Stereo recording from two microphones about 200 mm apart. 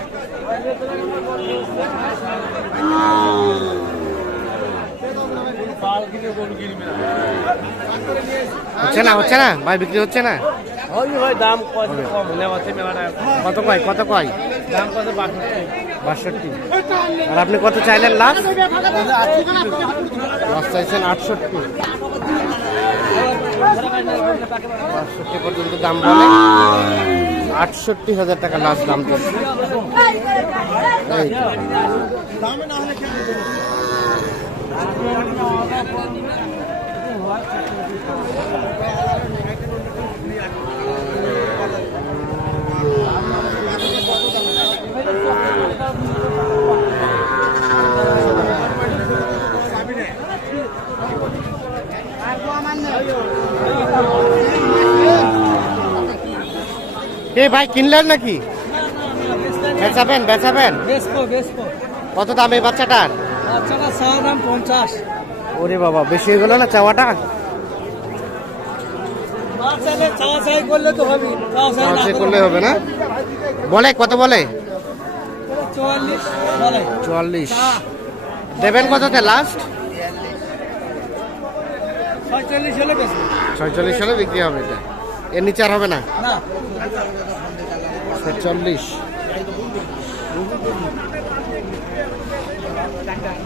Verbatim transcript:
হচ্ছে না হচ্ছে না ভাই, বিক্রি হচ্ছে না ভাই। দাম কত কয় কত কয় দাম কত? বাষট্টি। আর আপনি কত চাইলেন? লাস্ট লাস্ট চাইছেন আটষট্টি। বাষট্টি পর্যন্ত দাম বলে, আটষট্টি হাজার টাকা লাস্ট দাম করছে। এ ভাই কিনলেন নাকি? বেচাবেন বেচাবেন? কত দাম এই বাচ্চাটার? পঞ্চাশ। ওরে বাবা, বেশি হয়ে গেল না চাওয়াটা? করলে হবে না? বলে কত বলে? চুয়াল্লিশ। দেবেন কততে লাস্ট? ছয়চল্লিশ হলে বিক্রি হবে। এটা এর নিচে আর হবে না? ছয়চল্লিশ।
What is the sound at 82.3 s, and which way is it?
Speech, 40° left (ahead or behind).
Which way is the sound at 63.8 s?
50° left (ahead or behind).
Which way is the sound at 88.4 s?
25° left (ahead or behind).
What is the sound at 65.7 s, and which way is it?
Speech, 10° left (ahead or behind).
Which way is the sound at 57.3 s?
5° left (ahead or behind).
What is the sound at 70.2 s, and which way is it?
Speech, 35° left (ahead or behind).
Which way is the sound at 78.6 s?
5° left (ahead or behind).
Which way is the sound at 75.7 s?
30° left (ahead or behind).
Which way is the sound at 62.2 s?
Centre (ahead or behind).